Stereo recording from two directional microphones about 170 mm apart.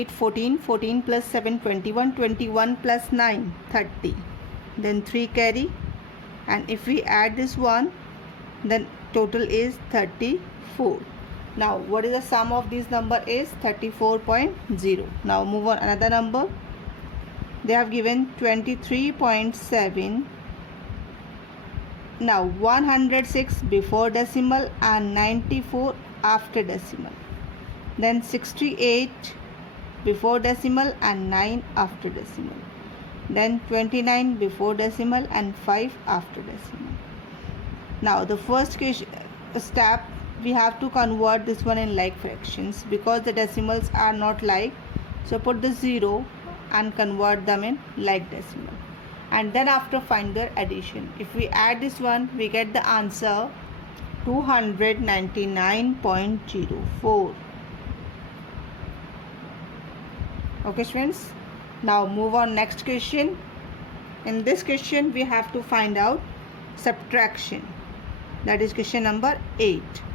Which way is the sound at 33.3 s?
45° left (ahead or behind).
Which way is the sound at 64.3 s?
55° left (ahead or behind).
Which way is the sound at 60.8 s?
45° left (ahead or behind).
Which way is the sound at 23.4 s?
40° left (ahead or behind).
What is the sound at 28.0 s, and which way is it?
Speech, 45° left (ahead or behind).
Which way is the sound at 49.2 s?
40° left (ahead or behind).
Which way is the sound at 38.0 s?
40° left (ahead or behind).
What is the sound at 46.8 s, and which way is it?
Speech, 45° left (ahead or behind).